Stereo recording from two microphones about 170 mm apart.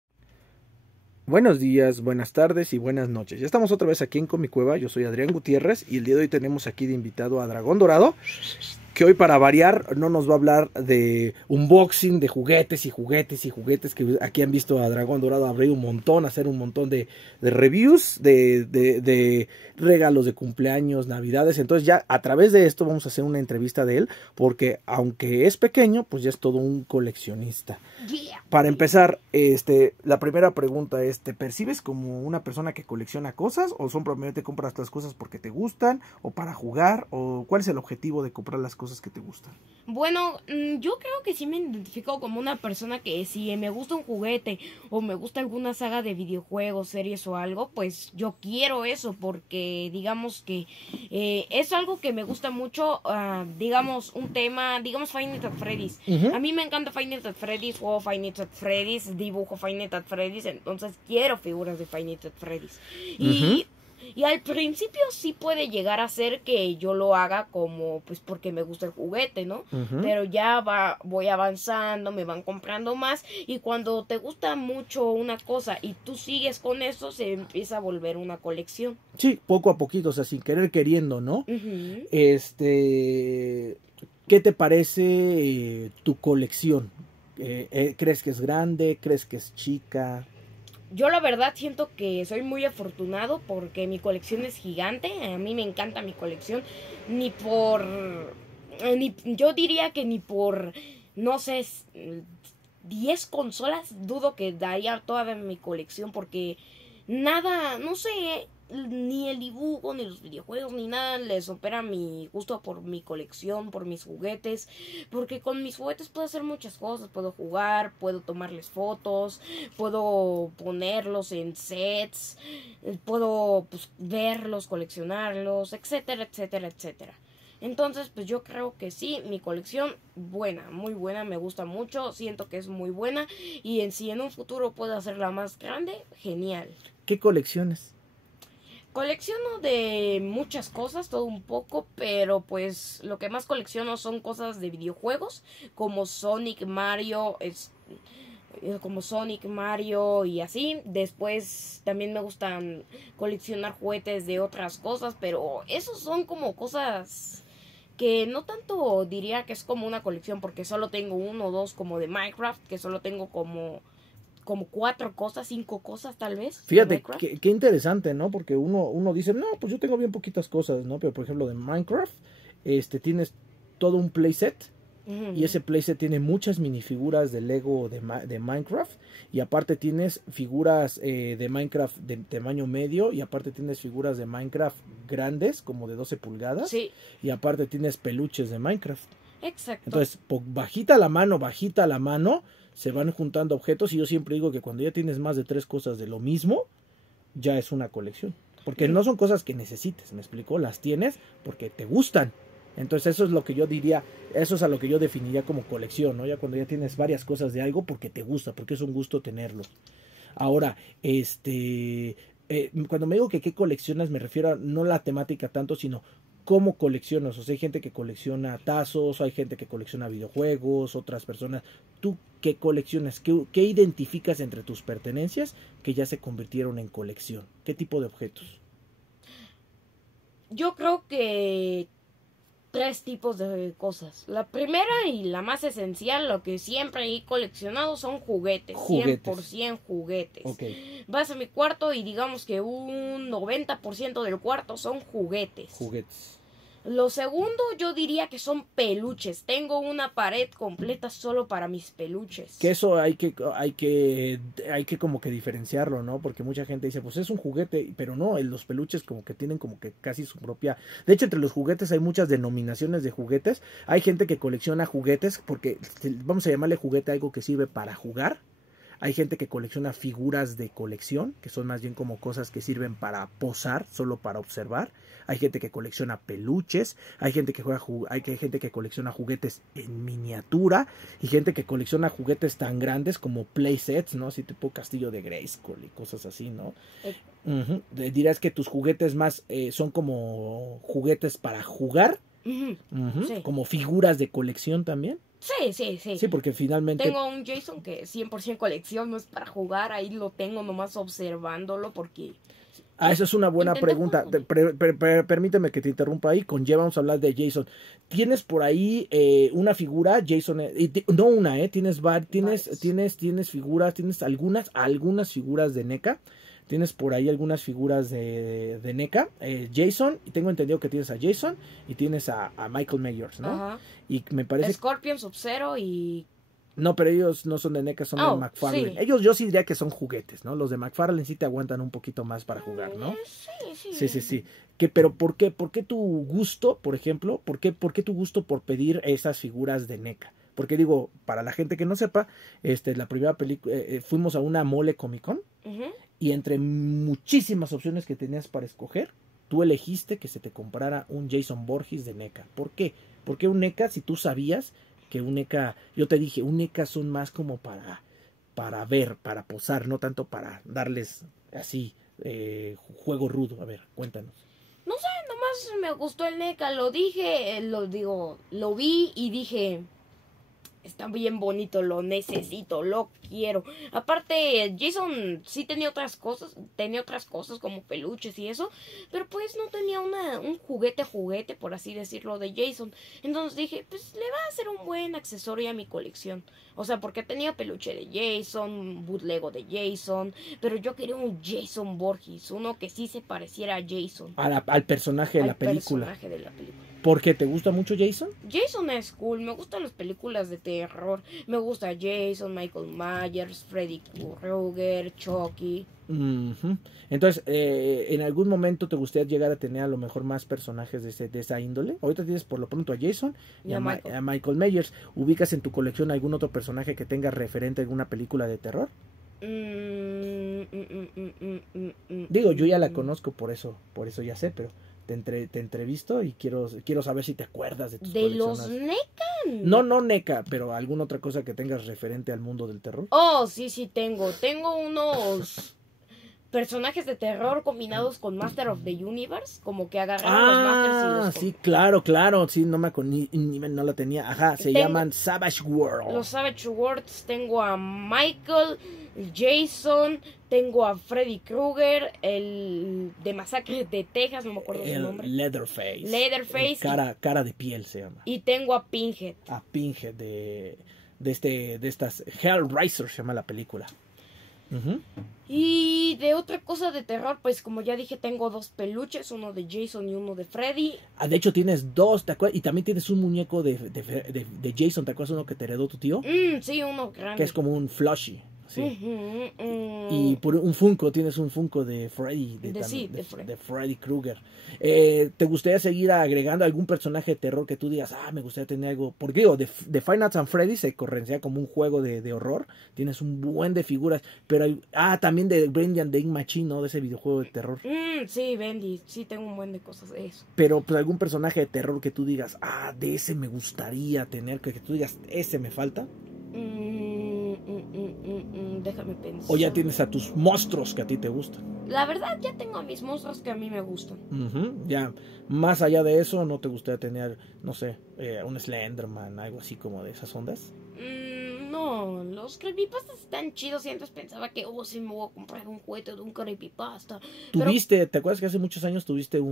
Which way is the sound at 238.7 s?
35° right (ahead or behind).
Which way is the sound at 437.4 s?
10° right (ahead or behind).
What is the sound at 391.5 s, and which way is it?
Speech, 5° right (ahead or behind).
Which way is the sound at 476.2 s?
Centre (ahead or behind).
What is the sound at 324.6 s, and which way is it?
Speech, centre (ahead or behind).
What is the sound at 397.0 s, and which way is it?
Speech, 35° right (ahead or behind).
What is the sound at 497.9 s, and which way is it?
Speech, centre (ahead or behind).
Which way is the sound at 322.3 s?
25° right (ahead or behind).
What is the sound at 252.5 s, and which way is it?
Speech, 30° right (ahead or behind).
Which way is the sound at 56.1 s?
25° right (ahead or behind).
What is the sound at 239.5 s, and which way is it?
Speech, centre (ahead or behind).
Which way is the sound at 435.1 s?
25° right (ahead or behind).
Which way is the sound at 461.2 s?
35° right (ahead or behind).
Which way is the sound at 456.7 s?
35° right (ahead or behind).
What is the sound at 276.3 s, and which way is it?
Speech, 15° right (ahead or behind).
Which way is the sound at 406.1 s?
35° right (ahead or behind).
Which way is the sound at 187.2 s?
30° right (ahead or behind).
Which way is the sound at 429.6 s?
35° right (ahead or behind).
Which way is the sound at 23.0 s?
25° right (ahead or behind).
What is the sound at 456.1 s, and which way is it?
Speech, 5° right (ahead or behind).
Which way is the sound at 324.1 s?
30° right (ahead or behind).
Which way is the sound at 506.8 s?
Centre (ahead or behind).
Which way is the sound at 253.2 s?
30° right (ahead or behind).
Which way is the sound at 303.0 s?
35° right (ahead or behind).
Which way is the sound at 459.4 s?
40° right (ahead or behind).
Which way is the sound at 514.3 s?
35° right (ahead or behind).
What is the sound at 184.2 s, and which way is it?
Speech, 30° right (ahead or behind).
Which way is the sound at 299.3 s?
Centre (ahead or behind).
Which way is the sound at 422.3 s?
35° right (ahead or behind).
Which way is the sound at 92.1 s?
Centre (ahead or behind).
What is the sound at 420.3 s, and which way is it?
Speech, 5° right (ahead or behind).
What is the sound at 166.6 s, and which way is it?
Speech, 25° right (ahead or behind).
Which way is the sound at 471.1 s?
35° right (ahead or behind).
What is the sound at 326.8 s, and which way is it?
Speech, 30° right (ahead or behind).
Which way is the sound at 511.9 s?
Centre (ahead or behind).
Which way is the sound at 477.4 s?
30° right (ahead or behind).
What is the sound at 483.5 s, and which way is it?
Speech, 30° right (ahead or behind).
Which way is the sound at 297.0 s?
Centre (ahead or behind).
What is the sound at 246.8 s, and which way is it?
Speech, centre (ahead or behind).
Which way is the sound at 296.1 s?
35° right (ahead or behind).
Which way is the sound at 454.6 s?
30° right (ahead or behind).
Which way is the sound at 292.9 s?
35° right (ahead or behind).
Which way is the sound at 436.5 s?
5° right (ahead or behind).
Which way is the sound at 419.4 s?
5° right (ahead or behind).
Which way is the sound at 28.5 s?
20° right (ahead or behind).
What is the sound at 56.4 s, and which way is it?
Speech, centre (ahead or behind).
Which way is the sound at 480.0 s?
30° right (ahead or behind).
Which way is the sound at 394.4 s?
30° right (ahead or behind).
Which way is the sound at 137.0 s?
30° right (ahead or behind).